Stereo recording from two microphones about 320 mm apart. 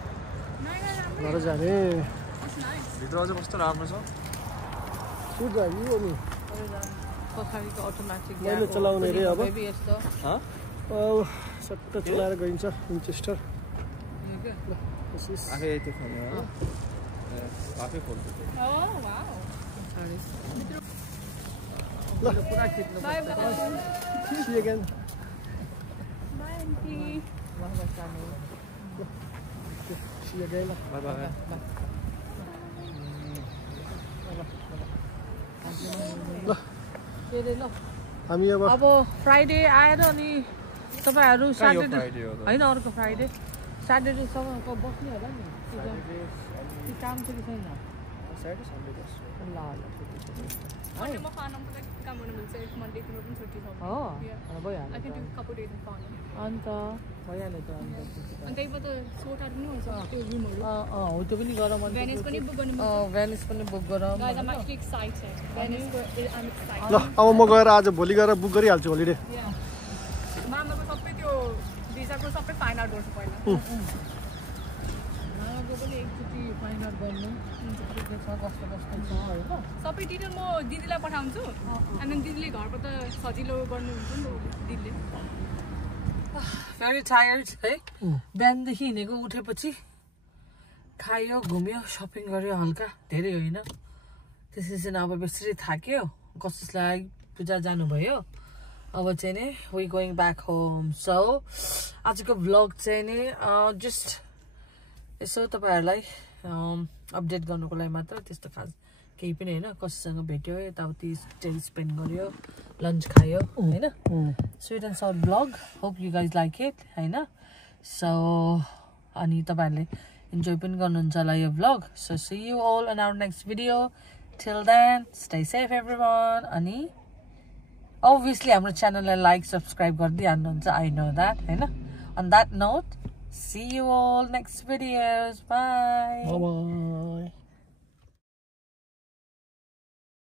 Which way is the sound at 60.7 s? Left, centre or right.
Left.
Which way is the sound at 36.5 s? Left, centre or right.
Centre.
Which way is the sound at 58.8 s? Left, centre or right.
Centre.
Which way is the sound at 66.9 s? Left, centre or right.
Centre.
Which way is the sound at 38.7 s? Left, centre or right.
Right.